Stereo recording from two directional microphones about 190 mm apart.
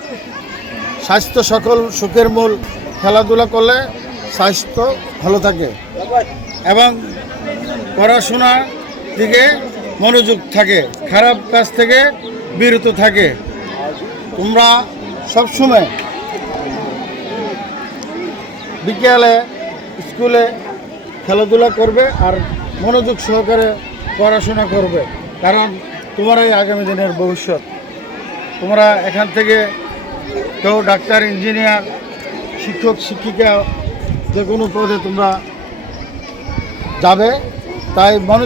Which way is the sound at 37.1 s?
30° right (ahead or behind).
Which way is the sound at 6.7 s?
75° right (ahead or behind).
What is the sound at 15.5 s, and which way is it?
Speech, 15° right (ahead or behind).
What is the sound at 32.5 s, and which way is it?
Speech, 20° left (ahead or behind).